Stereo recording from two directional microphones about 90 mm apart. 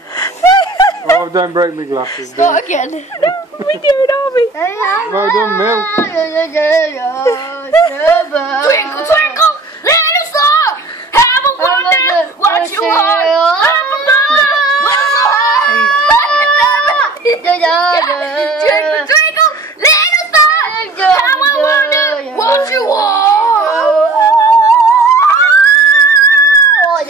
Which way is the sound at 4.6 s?
30° left (ahead or behind).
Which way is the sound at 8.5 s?
30° left (ahead or behind).